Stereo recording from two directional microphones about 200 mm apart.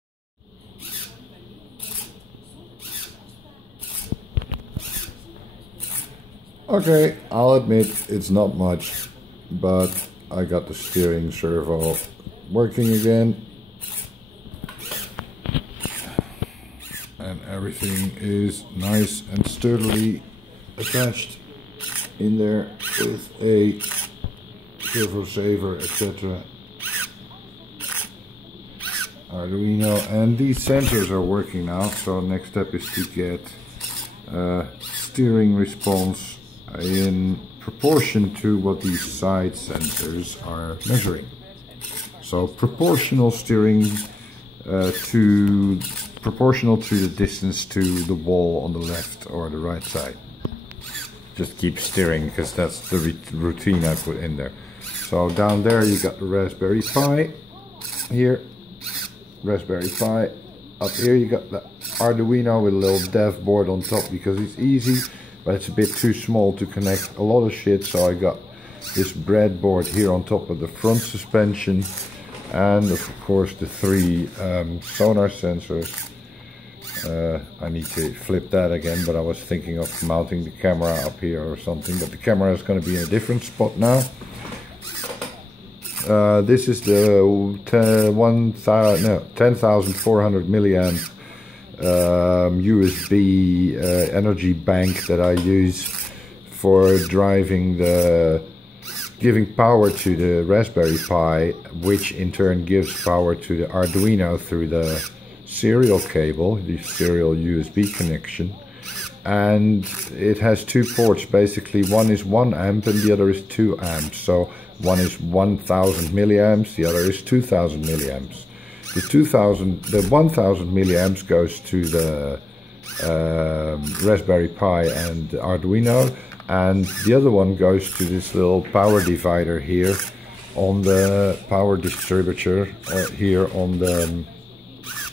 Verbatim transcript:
Okay, I'll admit it's not much, but I got the steering servo working again. And everything is nice and sturdily attached in there with a servo saver, et cetera. Arduino, and these sensors are working now, so next step is to get uh, steering response in proportion to what these side sensors are measuring. So proportional steering uh, to proportional to the distance to the wall on the left or the right side. Just keep steering because that's the routine I put in there. So down there you got the Raspberry Pi. Here, Raspberry Pi. Up here you got the Arduino with a little dev board on top because it's easy. But it's a bit too small to connect a lot of shit, so I got this breadboard here on top of the front suspension, and of course the three um, sonar sensors. Uh, I need to flip that again, but I was thinking of mounting the camera up here or something, but the camera is going to be in a different spot now. Uh, this is the ten thousand four hundred milliamp Um, U S B uh, energy bank that I use for driving the giving power to the Raspberry Pi, which in turn gives power to the Arduino through the serial cable, the serial U S B connection. And it has two ports basically. One is one amp and the other is two amps. So one is one thousand milliamps, the other is two thousand milliamps. The two thousand, the one thousand milliamps goes to the um, Raspberry Pi and the Arduino, and the other one goes to this little power divider here on the power distributor uh, here on the um,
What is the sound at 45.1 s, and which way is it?
Speech, 5° left (ahead or behind).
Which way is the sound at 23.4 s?
25° right (ahead or behind).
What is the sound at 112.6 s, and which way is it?
Speech, centre (ahead or behind).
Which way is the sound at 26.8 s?
10° right (ahead or behind).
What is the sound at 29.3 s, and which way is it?
Speech, 20° right (ahead or behind).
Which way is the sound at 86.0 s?
Centre (ahead or behind).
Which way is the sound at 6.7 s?
15° right (ahead or behind).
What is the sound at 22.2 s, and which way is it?
Mechanisms, 25° right (ahead or behind).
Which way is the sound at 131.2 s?
5° right (ahead or behind).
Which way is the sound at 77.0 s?
Centre (ahead or behind).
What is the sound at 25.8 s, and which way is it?
Speech, 5° right (ahead or behind).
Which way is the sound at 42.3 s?
25° left (ahead or behind).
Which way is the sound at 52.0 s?
Centre (ahead or behind).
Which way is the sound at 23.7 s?
10° right (ahead or behind).